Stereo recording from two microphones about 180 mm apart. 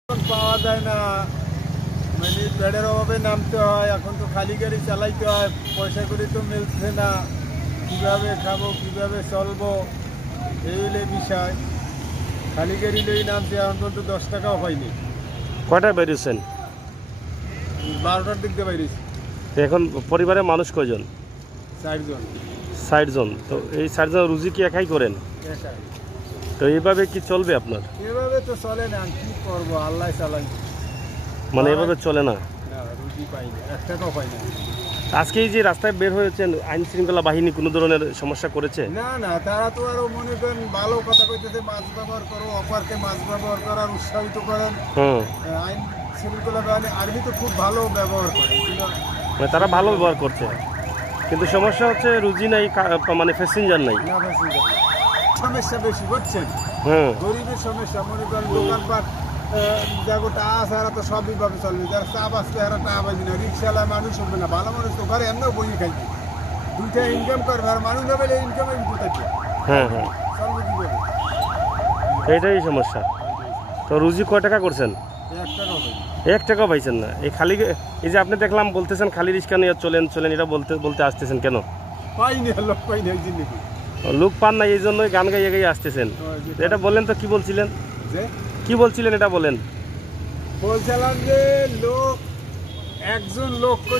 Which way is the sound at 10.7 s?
10° left (ahead or behind).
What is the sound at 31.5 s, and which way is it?
Speech, 5° left (ahead or behind).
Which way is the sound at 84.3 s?
5° left (ahead or behind).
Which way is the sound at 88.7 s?
5° left (ahead or behind).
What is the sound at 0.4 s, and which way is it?
Speech, 10° left (ahead or behind).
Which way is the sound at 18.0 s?
5° left (ahead or behind).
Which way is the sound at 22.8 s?
Centre (ahead or behind).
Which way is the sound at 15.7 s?
5° right (ahead or behind).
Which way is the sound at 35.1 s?
Centre (ahead or behind).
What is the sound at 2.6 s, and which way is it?
Speech, 10° left (ahead or behind).